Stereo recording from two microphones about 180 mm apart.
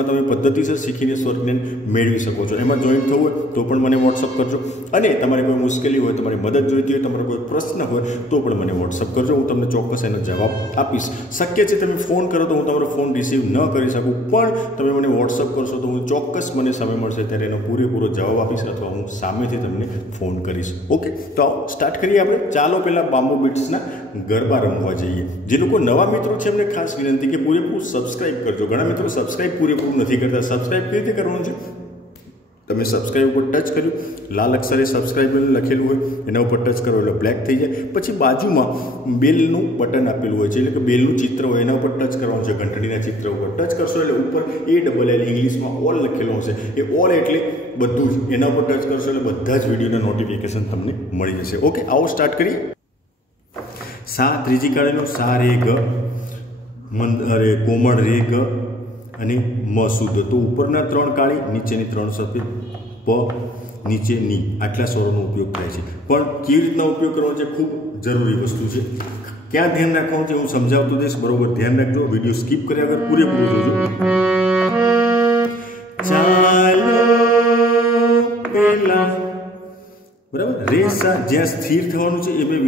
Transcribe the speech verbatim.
તમે પદ્ધતિસર શીખીને સ્વર જ્ઞાન મેળવી શકો છો। એમાં જોઈન્ટ થવું હોય તો પણ મને વોટ્સઅપ કરજો, અને તમારે કોઈ મુશ્કેલી હોય, તમારી મદદ જોઈતી હોય, તમારો કોઈ પ્રશ્ન હોય તો પણ મને વોટ્સઅપ કરજો, હું તમને ચોક્કસ એનો જવાબ આપીશ। શક્ય છે તમે ફોન કરો તો હું તમારો ફોન રિસીવ ન કરી શકું, પણ તમે મને વોટ્સઅપ કરશો તો હું ચોક્કસ મને સમય મળશે ત્યારે એનો પૂરેપૂરો જવાબ આપીશ, અથવા હું સામેથી તમને ફોન કરીશ। ઓકે, તો સ્ટાર્ટ કરીએ આપણે। ચાલો પહેલાં બામ્બુ બીટ્સના ગરબા રમવા જઈએ। જે લોકો નવા મિત્રો છે એમને ખાસ વિનંતી કે પૂરેપૂરું સબસ્ક્રાઇબ કરજો। ઘણા મિત્રો સબસ્ક્રાઇબ પૂરેપૂરું નથી કરતા। સબસ્ક્રાઇબ કેવી રીતે કરવાનું છે? તમે સબસ્ક્રાઇબ ઉપર ટચ કર્યું, લાલ અક્ષરે સબસ્ક્રાઇબ લખેલું હોય એના ઉપર ટચ કરો એટલે બ્લેક થઈ જાય, પછી બાજુમાં બેલનું બટન આપેલું હોય છે, એટલે કે બેલનું ચિત્ર હોય એના ઉપર ટચ કરવાનું છે, ઘંટડીના ચિત્ર ઉપર ટચ કરશો એટલે ઉપર એ ડબલ એલ ઇંગ્લિશમાં ઓલ લખેલું હશે, એ ઓલ એટલે બધું જ, એના ઉપર ટચ કરશો એટલે બધા જ વિડીયોના નોટિફિકેશન તમને મળી જશે। ઓકે, આવો સ્ટાર્ટ કરીએ। સા ત્રીજી કાળીનું સા રે ગ, મંદ અરે કોમળ રે ગ અને મ શુદ્ધ, તો ઉપરના ત્રણ કાળી, નીચેની ત્રણ સફેદ, પ નીચે ની, આટલા સ્વરોનો ઉપયોગ થાય છે। પણ કેવી રીતના ઉપયોગ કરવાનો છે ખૂબ જરૂરી વસ્તુ છે, ક્યાં ધ્યાન રાખવાનું છે હું સમજાવતો જઈશ, બરોબર ધ્યાન રાખજો, વિડીયો સ્કીપ કર્યા વગર પૂરેપૂરું જોજો। ચાલો પેલા બરાબર રે સા જ્યાં સ્થિર થવાનું છે એ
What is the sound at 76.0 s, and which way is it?
Mantra, 50° left (ahead or behind).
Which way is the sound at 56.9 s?
50° left (ahead or behind).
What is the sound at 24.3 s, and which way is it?
A man's voice, 50° left (ahead or behind).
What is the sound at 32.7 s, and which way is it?
A man's voice, 55° left (ahead or behind).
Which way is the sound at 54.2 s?
55° left (ahead or behind).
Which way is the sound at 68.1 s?
55° left (ahead or behind).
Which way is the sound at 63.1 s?
50° left (ahead or behind).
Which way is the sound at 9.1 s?
50° left (ahead or behind).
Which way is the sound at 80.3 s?
55° left (ahead or behind).